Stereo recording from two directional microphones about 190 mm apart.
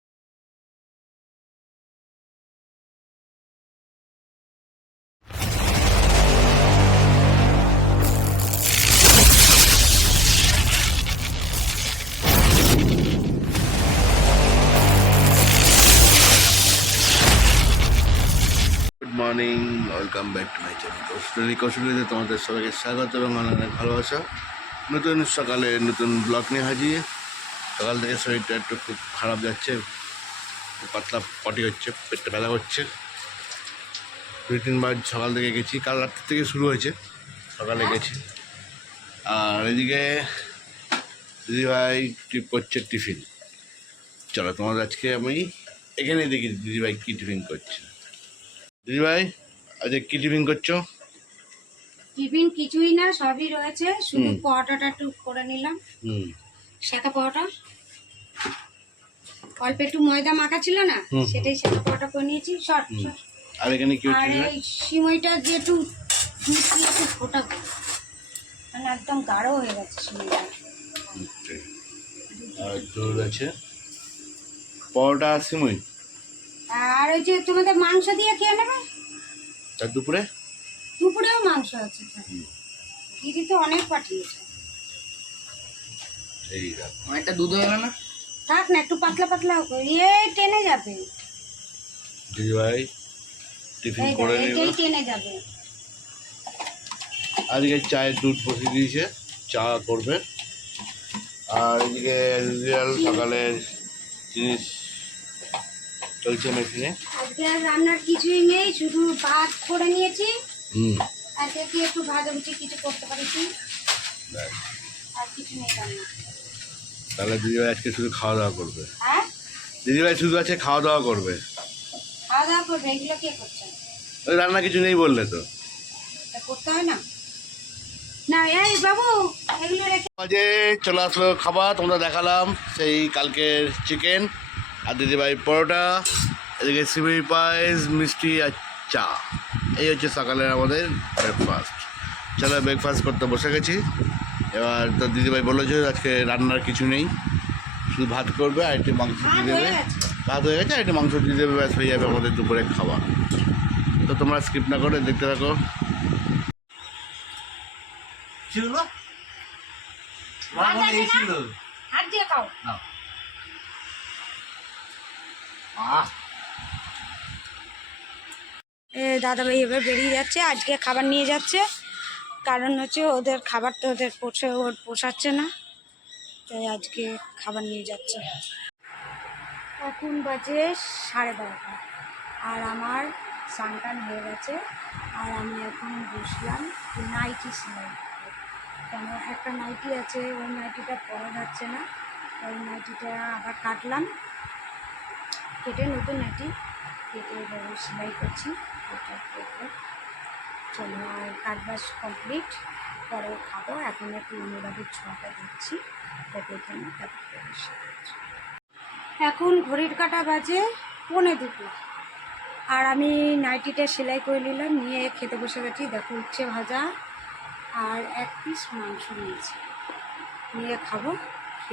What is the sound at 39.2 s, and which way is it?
Speech, centre (ahead or behind).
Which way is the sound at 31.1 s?
5° left (ahead or behind).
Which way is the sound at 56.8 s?
60° right (ahead or behind).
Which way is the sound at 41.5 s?
10° right (ahead or behind).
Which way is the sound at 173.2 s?
10° right (ahead or behind).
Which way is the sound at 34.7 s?
Centre (ahead or behind).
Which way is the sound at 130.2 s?
5° right (ahead or behind).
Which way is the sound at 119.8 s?
Centre (ahead or behind).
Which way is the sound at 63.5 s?
10° right (ahead or behind).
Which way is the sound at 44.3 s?
Centre (ahead or behind).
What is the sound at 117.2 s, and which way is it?
Speech, centre (ahead or behind).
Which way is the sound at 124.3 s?
Centre (ahead or behind).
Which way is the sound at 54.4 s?
75° right (ahead or behind).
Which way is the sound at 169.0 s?
5° right (ahead or behind).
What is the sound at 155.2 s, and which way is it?
Speech, centre (ahead or behind).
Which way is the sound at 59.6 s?
65° right (ahead or behind).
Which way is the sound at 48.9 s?
5° right (ahead or behind).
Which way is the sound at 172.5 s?
5° right (ahead or behind).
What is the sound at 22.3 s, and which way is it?
Speech, centre (ahead or behind).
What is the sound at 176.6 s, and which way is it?
Speech, 5° left (ahead or behind).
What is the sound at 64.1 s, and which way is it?
Speech, 70° right (ahead or behind).